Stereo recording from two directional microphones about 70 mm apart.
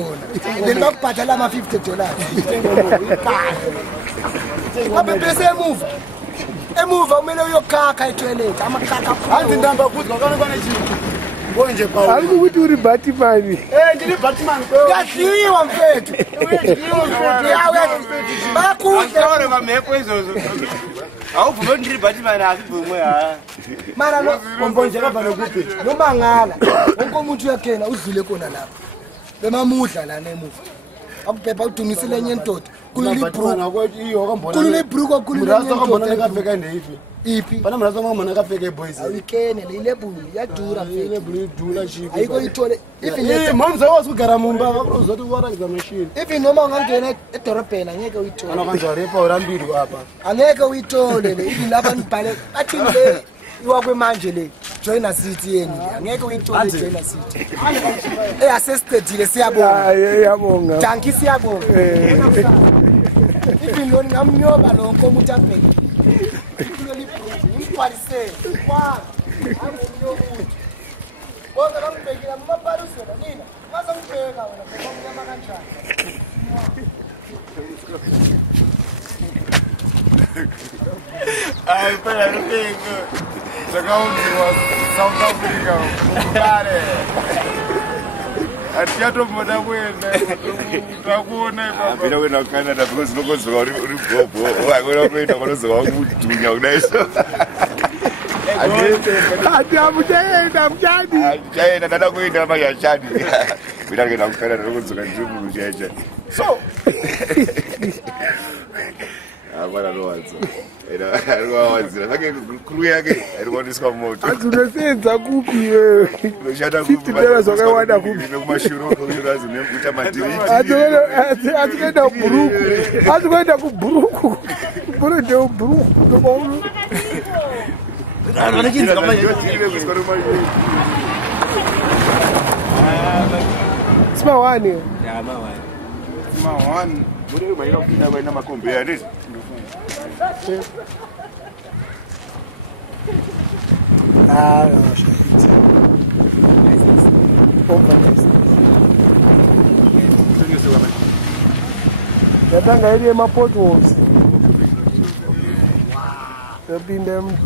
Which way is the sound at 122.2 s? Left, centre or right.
Right.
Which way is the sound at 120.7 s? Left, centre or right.
Right.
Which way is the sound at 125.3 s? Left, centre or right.
Right.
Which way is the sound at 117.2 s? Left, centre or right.
Right.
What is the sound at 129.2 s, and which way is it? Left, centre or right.
Speech, right.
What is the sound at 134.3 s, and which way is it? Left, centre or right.
Speech, right.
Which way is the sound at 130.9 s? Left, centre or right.
Right.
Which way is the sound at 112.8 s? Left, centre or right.
Centre.